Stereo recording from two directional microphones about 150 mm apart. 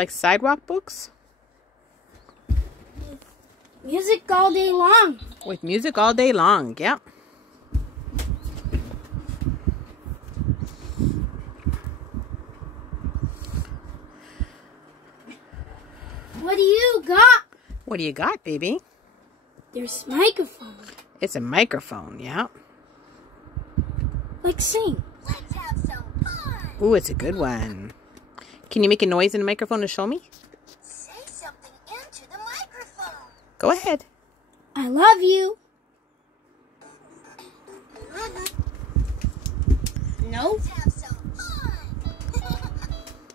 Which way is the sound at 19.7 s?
15° right (ahead or behind).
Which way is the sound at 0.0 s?
5° left (ahead or behind).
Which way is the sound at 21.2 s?
Centre (ahead or behind).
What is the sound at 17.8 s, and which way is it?
Speech, 5° left (ahead or behind).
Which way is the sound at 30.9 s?
15° left (ahead or behind).